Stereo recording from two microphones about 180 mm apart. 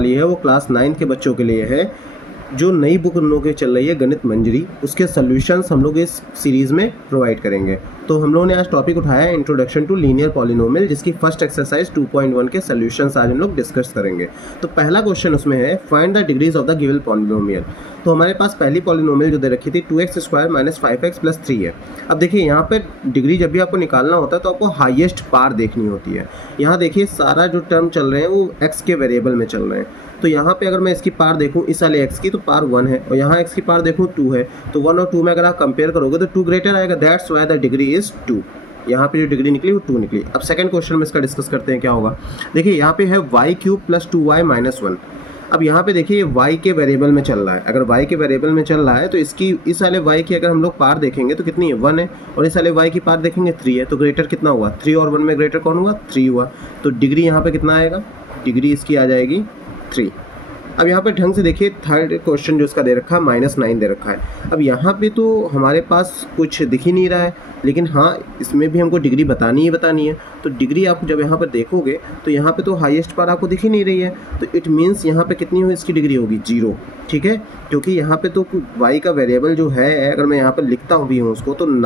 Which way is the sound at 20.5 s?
20° left (ahead or behind).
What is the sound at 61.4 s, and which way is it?
Speech, 20° left (ahead or behind).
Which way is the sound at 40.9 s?
25° left (ahead or behind).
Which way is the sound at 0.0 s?
20° left (ahead or behind).